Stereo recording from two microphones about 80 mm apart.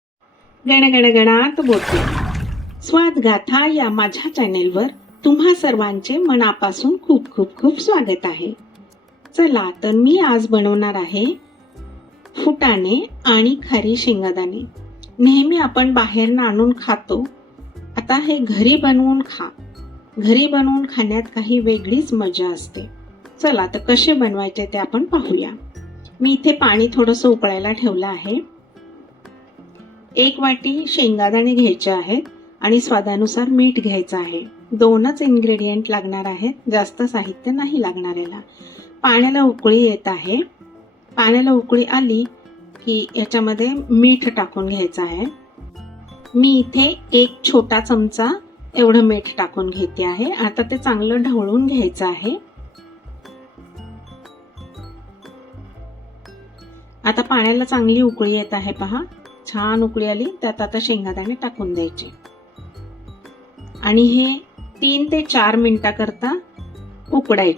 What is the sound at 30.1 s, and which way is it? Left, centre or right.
A woman's voice, left.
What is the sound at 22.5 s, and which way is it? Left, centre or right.
A woman's voice, left.